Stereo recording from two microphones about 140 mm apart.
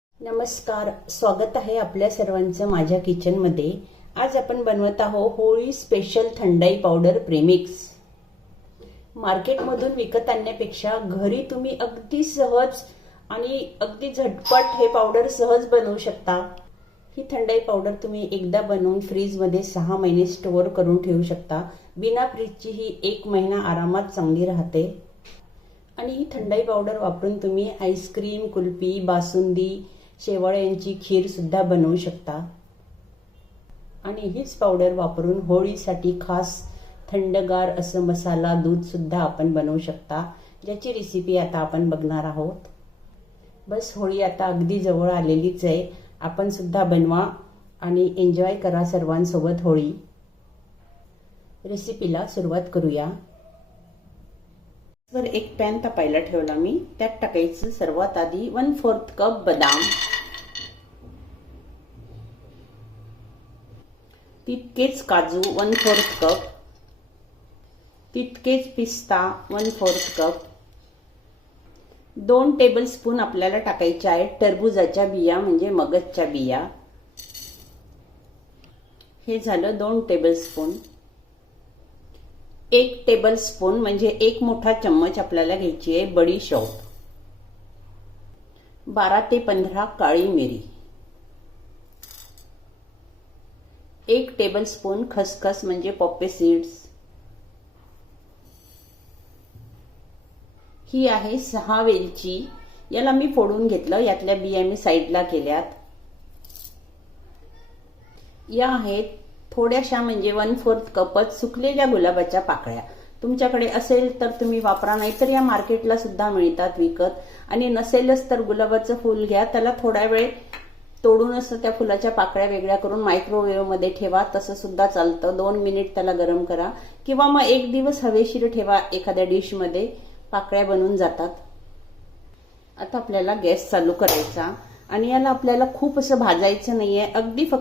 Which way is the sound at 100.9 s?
30° left (ahead or behind).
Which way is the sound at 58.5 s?
35° left (ahead or behind).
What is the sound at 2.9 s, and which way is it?
A woman's voice, 50° left (ahead or behind).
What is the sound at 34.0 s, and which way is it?
A woman's voice, 30° left (ahead or behind).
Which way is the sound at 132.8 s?
30° left (ahead or behind).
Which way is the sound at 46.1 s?
30° left (ahead or behind).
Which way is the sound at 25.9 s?
30° left (ahead or behind).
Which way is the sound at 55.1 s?
55° left (ahead or behind).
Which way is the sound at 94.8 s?
25° left (ahead or behind).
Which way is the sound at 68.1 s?
35° left (ahead or behind).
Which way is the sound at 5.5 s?
35° left (ahead or behind).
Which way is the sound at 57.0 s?
50° left (ahead or behind).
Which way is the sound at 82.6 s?
35° left (ahead or behind).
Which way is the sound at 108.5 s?
30° left (ahead or behind).